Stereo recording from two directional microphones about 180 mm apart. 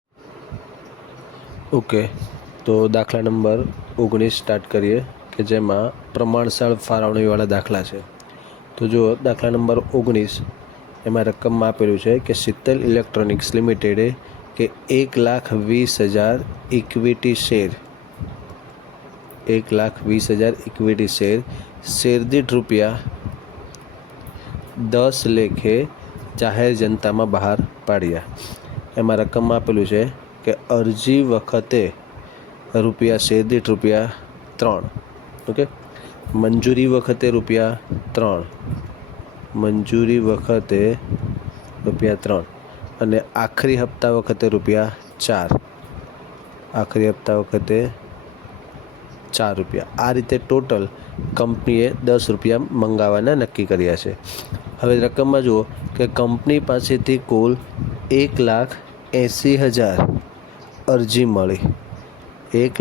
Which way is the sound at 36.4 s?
55° left (ahead or behind).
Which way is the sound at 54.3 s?
40° left (ahead or behind).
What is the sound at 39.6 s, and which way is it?
Speech, 40° left (ahead or behind).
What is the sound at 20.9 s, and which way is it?
Speech, 40° left (ahead or behind).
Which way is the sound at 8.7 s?
40° left (ahead or behind).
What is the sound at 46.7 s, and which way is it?
Speech, 45° left (ahead or behind).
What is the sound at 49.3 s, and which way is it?
Speech, 50° left (ahead or behind).